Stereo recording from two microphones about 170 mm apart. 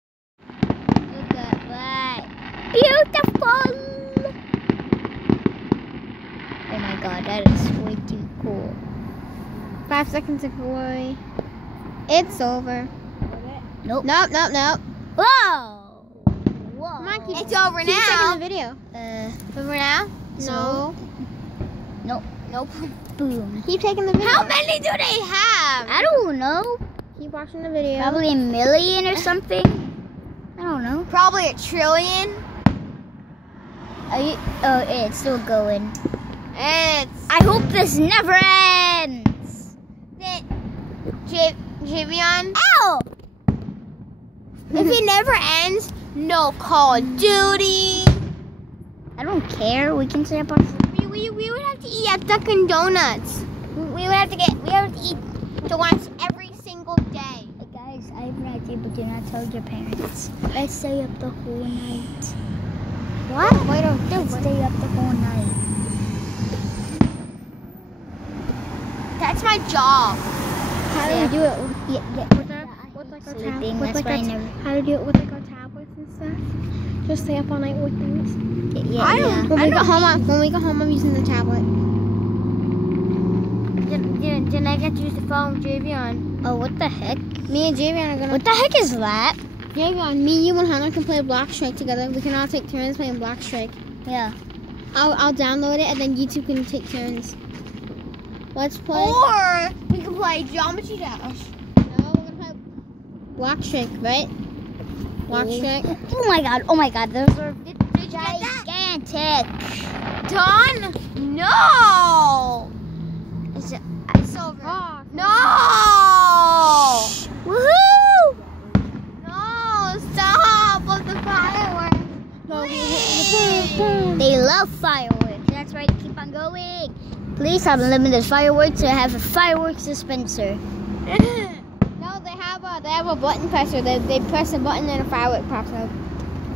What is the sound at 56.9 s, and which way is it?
Child singing, 5° right (ahead or behind).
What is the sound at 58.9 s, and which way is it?
Speech, 25° left (ahead or behind).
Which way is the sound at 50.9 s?
5° right (ahead or behind).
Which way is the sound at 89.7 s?
25° right (ahead or behind).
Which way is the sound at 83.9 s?
10° left (ahead or behind).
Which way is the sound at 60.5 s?
15° left (ahead or behind).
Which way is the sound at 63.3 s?
5° left (ahead or behind).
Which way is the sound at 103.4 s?
25° right (ahead or behind).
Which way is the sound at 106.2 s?
5° left (ahead or behind).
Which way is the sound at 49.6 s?
Centre (ahead or behind).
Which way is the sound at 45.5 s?
5° left (ahead or behind).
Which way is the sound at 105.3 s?
25° right (ahead or behind).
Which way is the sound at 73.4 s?
Centre (ahead or behind).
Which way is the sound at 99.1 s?
Centre (ahead or behind).